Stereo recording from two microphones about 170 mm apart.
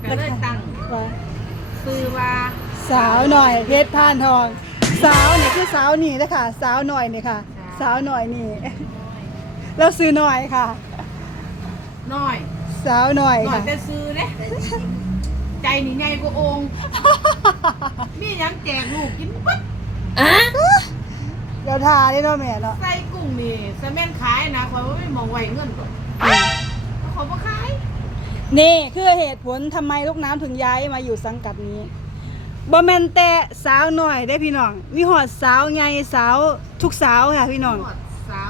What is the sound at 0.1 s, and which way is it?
A woman's voice, 30° left (ahead or behind).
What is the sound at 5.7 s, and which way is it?
A woman's voice, 30° left (ahead or behind).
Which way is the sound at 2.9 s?
35° left (ahead or behind).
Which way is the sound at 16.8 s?
30° left (ahead or behind).